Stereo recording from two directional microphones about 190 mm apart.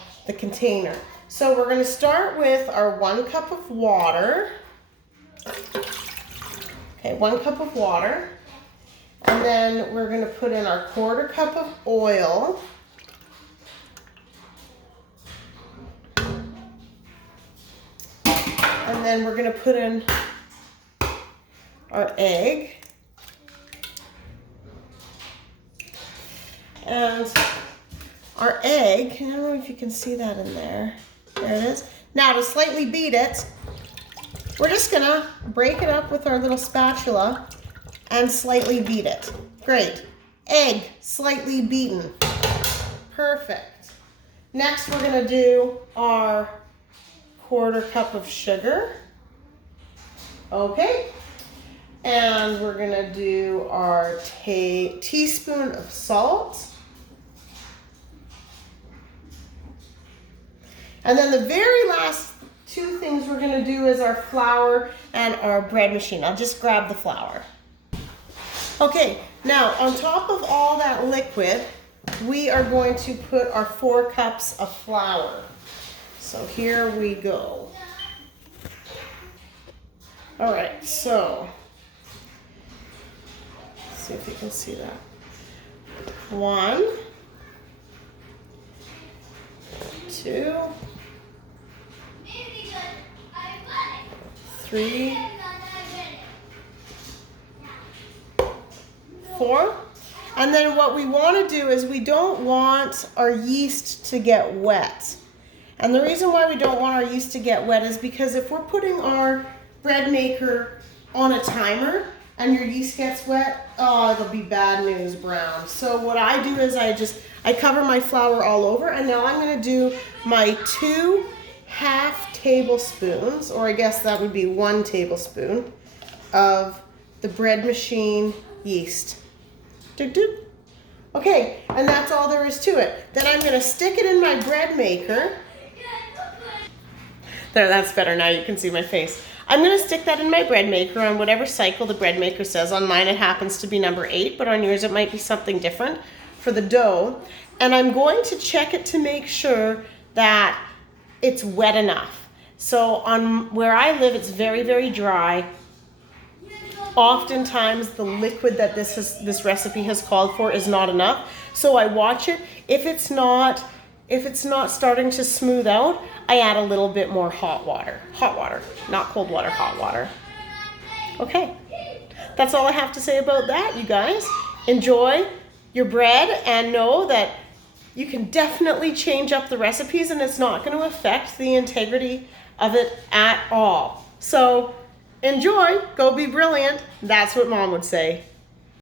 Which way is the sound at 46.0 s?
45° right (ahead or behind).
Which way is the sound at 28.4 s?
40° right (ahead or behind).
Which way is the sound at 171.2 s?
5° right (ahead or behind).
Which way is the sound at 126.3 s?
45° right (ahead or behind).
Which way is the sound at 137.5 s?
10° right (ahead or behind).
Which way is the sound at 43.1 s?
40° right (ahead or behind).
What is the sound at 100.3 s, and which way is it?
Speech, 40° right (ahead or behind).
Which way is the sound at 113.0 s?
45° right (ahead or behind).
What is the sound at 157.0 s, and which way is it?
A woman's voice, 5° right (ahead or behind).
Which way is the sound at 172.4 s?
5° right (ahead or behind).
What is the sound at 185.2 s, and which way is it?
A woman's voice, 10° right (ahead or behind).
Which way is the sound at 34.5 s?
40° right (ahead or behind).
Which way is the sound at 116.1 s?
45° right (ahead or behind).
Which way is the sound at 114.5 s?
45° right (ahead or behind).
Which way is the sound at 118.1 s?
45° right (ahead or behind).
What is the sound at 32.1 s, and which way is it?
A woman's voice, 40° right (ahead or behind).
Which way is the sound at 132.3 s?
45° right (ahead or behind).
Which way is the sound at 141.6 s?
Centre (ahead or behind).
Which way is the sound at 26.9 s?
30° right (ahead or behind).